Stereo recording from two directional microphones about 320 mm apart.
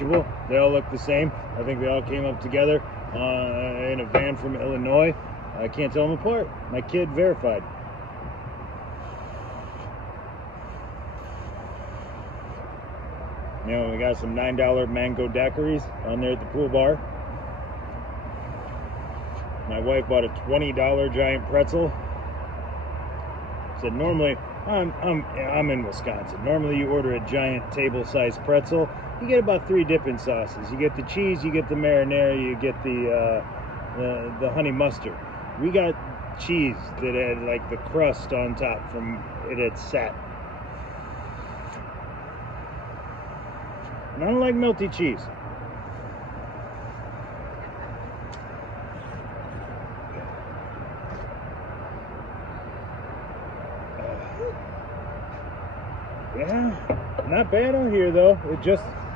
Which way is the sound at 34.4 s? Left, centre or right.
Right.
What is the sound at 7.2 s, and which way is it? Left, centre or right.
Speech, right.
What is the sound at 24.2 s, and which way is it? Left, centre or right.
Speech, right.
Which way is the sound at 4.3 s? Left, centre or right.
Right.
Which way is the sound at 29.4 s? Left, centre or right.
Right.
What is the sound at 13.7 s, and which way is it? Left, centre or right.
Speech, right.